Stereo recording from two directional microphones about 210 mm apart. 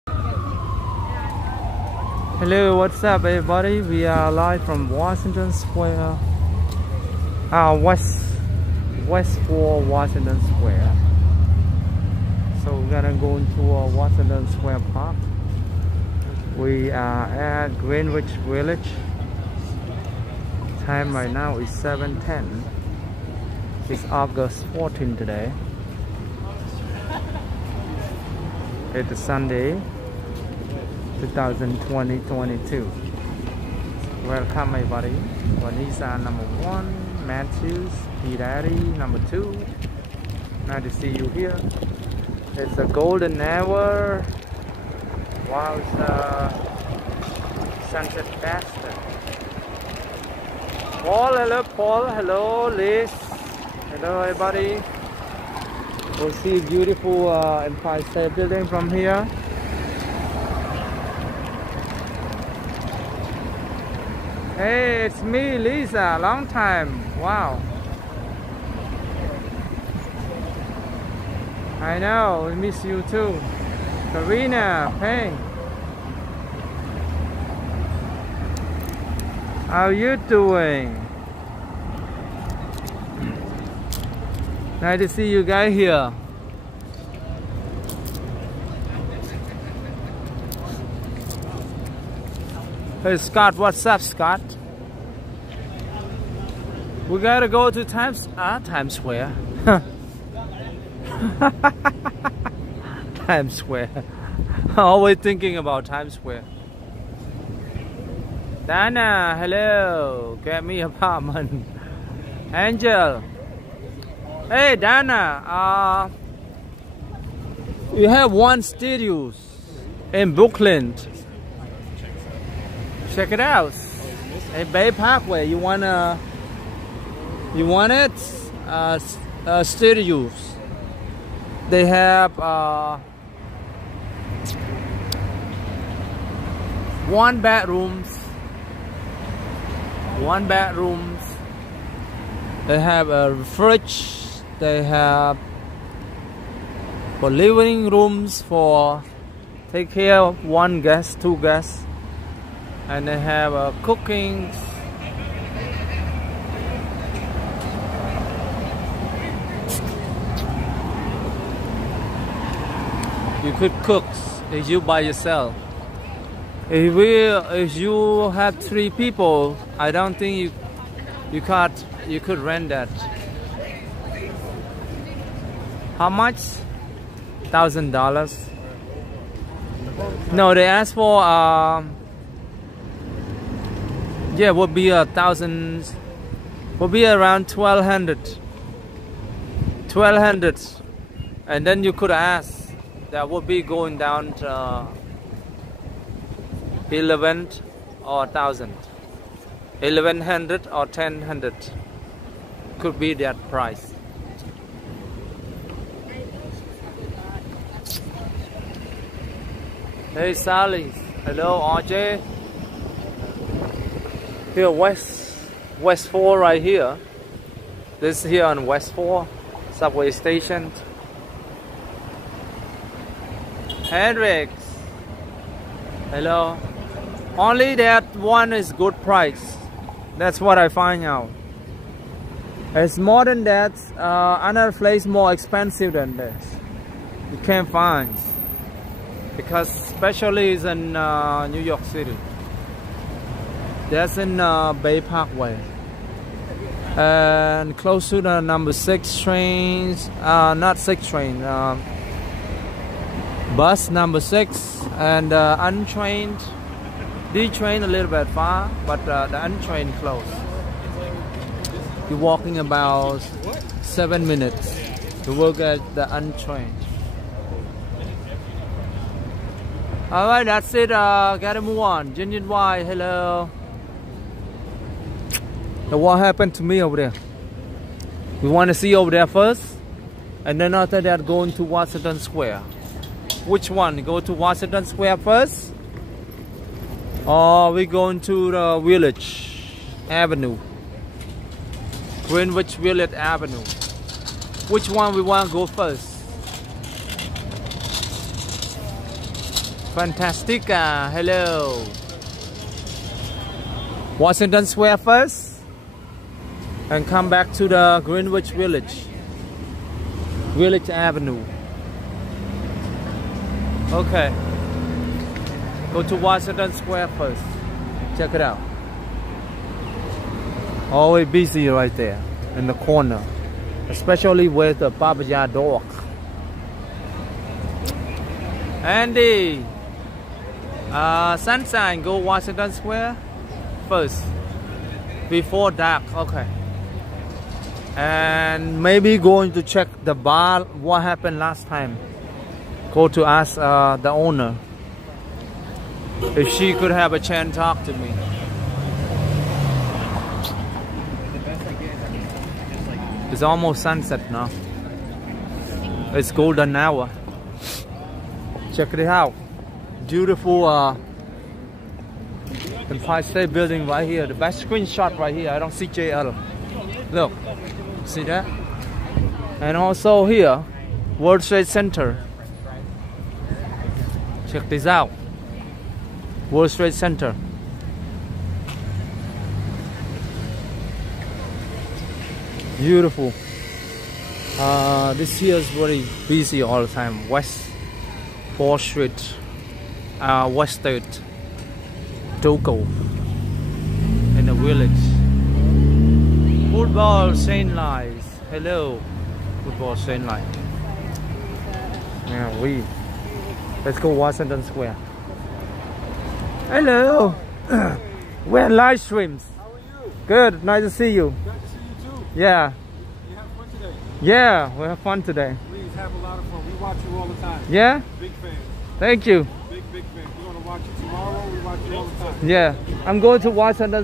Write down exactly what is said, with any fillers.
Hello, what's up everybody? We are live from Washington Square. Ah, uh, West Westport, Washington Square. So we're gonna go into uh, Washington Square Park. We are at Greenwich Village. Time right now is seven ten. It's August fourteenth today. It's Sunday, two thousand twenty twenty-two. Welcome everybody. Vanessa number one, Matthews, P Daddy number two. Nice to see you here. It's a golden hour. Wow, it's a sunset faster. Paul, hello Paul, hello Liz, hello everybody. We'll see beautiful uh, Empire State Building from here. Hey, it's me, Lisa. Long time. Wow. I know. We miss you too. Karina, hey. How you doing? Nice to see you guys here. Hey Scott, what's up Scott? We gotta go to Times ah, Times Square. Times Square. Always thinking about Times Square. Dana, hello. Get me apartment. Angel. Hey Dana, uh, you have one studios in Brooklyn. Check it out. Hey Bay Parkway, you wanna, you want it? Uh, uh, studios. They have uh, one bedrooms, one bedrooms. They have a fridge. They have for living rooms for take care of one guest, two guests, and they have uh, cooking. You could cook if you by yourself. If we, if you have three people, I don't think you you can't you could rent that. How much? Thousand dollars. No, they asked for um. Yeah, would be a thousand. Would be around twelve hundred. Twelve hundred, and then you could ask. That would be going down to uh, eleven or thousand. Eleven hundred or ten hundred. Could be that price. Hey Sally, hello R J. Here West Westport right here. This is here on West four subway station. Hendrix. Hello. Only that one is good price. That's what I find out. It's more than that. Uh, another place more expensive than this. You can't find. Because especially is in uh, New York City. That's in uh, Bay Parkway. And close to the number six trains, uh, not six train, uh, bus number six, and uh, untrained, D train a little bit far, but uh, the untrained close. You're walking about seven minutes to work at the untrained. Alright, that's it. Uh, gotta move on. Genuine White, hello. Now what happened to me over there? We want to see over there first, and then after that going to Washington Square. Which one? Go to Washington Square first, or we going to the Village Avenue, Greenwich Village Avenue? Which one we want to go first? Fantastica, hello. Washington Square first, and come back to the Greenwich Village, Village Avenue. Okay. Go to Washington Square first. Check it out. Always busy right there in the corner, especially with the Baba dog. Andy. Uh, Sunshine, go Washington Square first before dark. Okay. And maybe going to check the bar, what happened last time. Go to ask uh, the owner if she could have a chance to talk to me. It's almost sunset now. It's golden hour. Check it out. Beautiful uh, Empire State Building right here. The best screenshot right here. I don't see J L. Look, see that? And also here, World Trade Center. Check this out. World Trade Center. Beautiful. Uh, this here is very busy all the time. West fourth Street. Uh, West State, Toko, in the village. Football Saint Lies. Hello, Football Saint Lies. Yeah, we. Let's go Washington Square. Hello. We're live streams. How are you? Good. Nice to see you. Nice to see you too. Yeah. You have fun today. Yeah, we have fun today. Please have a lot of fun. We watch you all the time. Yeah. Big fan. Thank you. Big, big fan. We're going to watch you tomorrow. We watch you all the time. Yeah. I'm going to Washington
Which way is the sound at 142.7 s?
25° left (ahead or behind).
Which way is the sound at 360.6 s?
20° left (ahead or behind).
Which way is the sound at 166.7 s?
10° right (ahead or behind).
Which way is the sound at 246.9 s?
20° left (ahead or behind).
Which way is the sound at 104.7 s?
Centre (ahead or behind).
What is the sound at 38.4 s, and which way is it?
Speech, 5° left (ahead or behind).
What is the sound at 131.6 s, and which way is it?
Speech, 15° left (ahead or behind).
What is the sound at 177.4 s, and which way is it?
Speech, 10° left (ahead or behind).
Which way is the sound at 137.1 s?
5° left (ahead or behind).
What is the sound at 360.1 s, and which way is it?
Speech, 5° left (ahead or behind).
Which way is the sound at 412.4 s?
15° left (ahead or behind).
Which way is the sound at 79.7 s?
5° left (ahead or behind).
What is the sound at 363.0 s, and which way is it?
Speech, 5° right (ahead or behind).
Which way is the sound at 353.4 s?
Centre (ahead or behind).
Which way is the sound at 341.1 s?
5° right (ahead or behind).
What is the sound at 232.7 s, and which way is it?
Speech, 15° left (ahead or behind).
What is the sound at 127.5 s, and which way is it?
Speech, 25° left (ahead or behind).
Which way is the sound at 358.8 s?
15° right (ahead or behind).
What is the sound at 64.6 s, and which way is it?
Speech, 5° left (ahead or behind).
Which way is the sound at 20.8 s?
10° left (ahead or behind).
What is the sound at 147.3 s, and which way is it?
Speech, 25° left (ahead or behind).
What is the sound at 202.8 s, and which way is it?
A man's voice, centre (ahead or behind).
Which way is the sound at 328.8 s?
5° left (ahead or behind).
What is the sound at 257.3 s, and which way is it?
Speech, 10° left (ahead or behind).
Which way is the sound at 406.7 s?
10° left (ahead or behind).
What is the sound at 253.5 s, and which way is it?
Speech, 20° left (ahead or behind).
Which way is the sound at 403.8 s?
10° left (ahead or behind).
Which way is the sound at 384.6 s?
20° left (ahead or behind).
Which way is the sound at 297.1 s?
30° left (ahead or behind).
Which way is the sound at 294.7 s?
5° left (ahead or behind).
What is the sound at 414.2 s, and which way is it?
Speech, 5° left (ahead or behind).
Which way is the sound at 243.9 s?
5° left (ahead or behind).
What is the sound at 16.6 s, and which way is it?
Speech, 10° left (ahead or behind).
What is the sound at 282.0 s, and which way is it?
Speech, centre (ahead or behind).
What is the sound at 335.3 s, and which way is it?
Speech, 5° left (ahead or behind).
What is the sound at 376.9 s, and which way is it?
Speech, 5° left (ahead or behind).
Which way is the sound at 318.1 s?
15° left (ahead or behind).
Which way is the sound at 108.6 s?
10° left (ahead or behind).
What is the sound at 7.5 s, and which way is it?
Speech, 5° left (ahead or behind).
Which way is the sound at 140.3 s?
10° left (ahead or behind).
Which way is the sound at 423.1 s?
15° right (ahead or behind).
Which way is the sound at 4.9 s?
10° left (ahead or behind).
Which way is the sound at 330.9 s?
5° left (ahead or behind).